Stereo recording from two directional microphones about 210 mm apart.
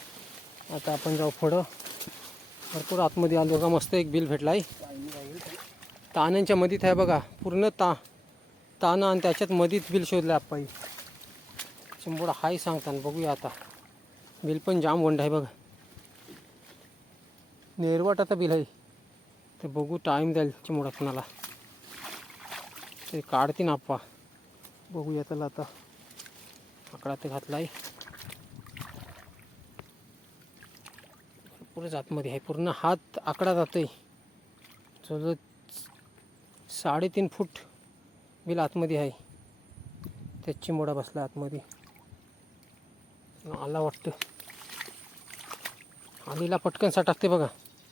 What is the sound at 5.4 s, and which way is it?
Boat, centre (ahead or behind).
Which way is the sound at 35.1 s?
Centre (ahead or behind).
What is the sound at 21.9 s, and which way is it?
Boat, centre (ahead or behind).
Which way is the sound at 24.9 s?
15° left (ahead or behind).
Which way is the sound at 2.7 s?
10° left (ahead or behind).